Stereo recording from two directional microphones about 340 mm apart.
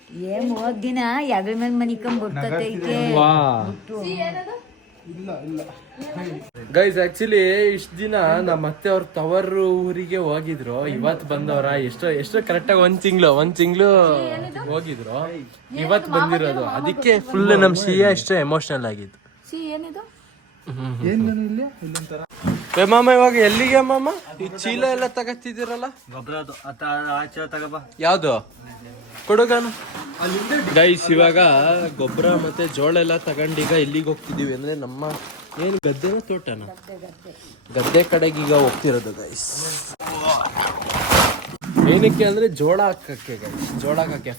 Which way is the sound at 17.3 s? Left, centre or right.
Centre.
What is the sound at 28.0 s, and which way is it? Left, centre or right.
A man's voice, centre.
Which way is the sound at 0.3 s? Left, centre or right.
Centre.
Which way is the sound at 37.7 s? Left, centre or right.
Centre.